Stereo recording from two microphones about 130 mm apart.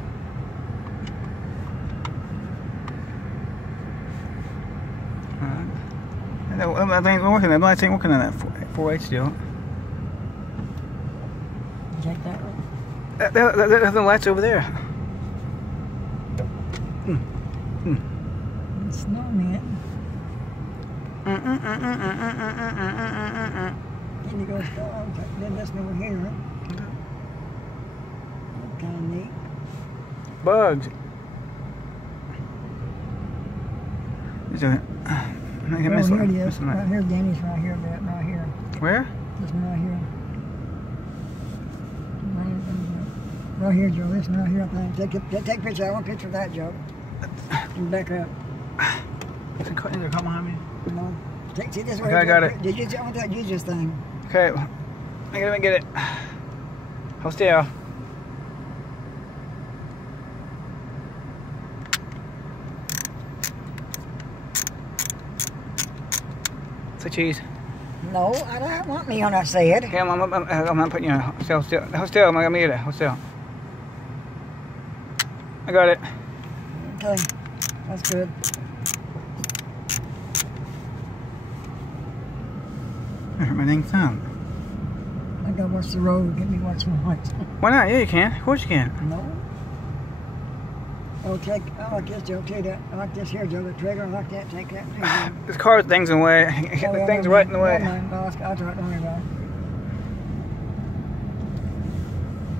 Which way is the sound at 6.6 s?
10° left (ahead or behind).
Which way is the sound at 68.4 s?
30° right (ahead or behind).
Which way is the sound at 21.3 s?
10° left (ahead or behind).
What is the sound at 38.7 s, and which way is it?
Vehicle, 20° left (ahead or behind).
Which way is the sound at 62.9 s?
15° left (ahead or behind).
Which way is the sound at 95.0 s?
15° left (ahead or behind).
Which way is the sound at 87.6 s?
15° left (ahead or behind).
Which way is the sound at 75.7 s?
10° right (ahead or behind).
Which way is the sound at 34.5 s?
20° left (ahead or behind).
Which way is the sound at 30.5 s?
15° left (ahead or behind).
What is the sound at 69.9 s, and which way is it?
Speech, 10° right (ahead or behind).